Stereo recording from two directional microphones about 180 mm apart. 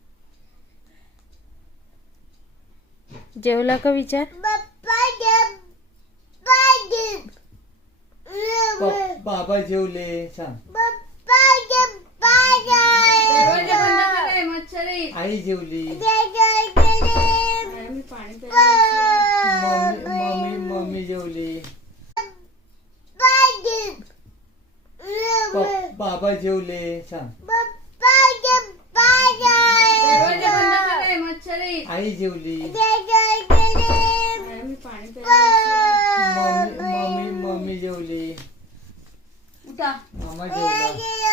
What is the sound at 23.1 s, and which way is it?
Child singing, 10° left (ahead or behind).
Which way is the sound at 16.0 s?
10° left (ahead or behind).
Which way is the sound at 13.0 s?
30° left (ahead or behind).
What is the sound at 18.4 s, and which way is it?
Baby cry, 15° left (ahead or behind).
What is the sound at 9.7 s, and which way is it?
A child's voice, 15° left (ahead or behind).